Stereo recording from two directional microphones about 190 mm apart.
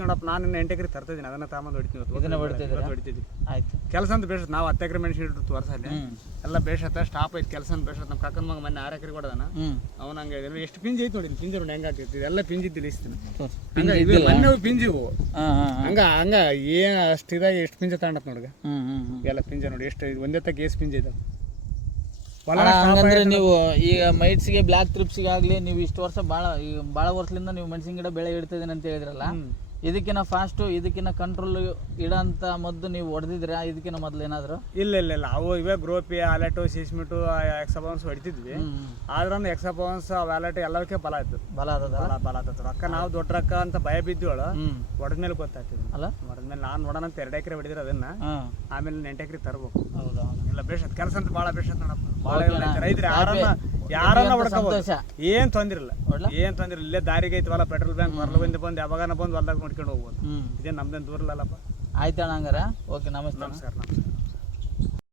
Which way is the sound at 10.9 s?
20° right (ahead or behind).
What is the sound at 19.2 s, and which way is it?
Speech, 50° right (ahead or behind).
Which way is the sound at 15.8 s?
70° right (ahead or behind).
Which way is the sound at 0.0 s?
10° right (ahead or behind).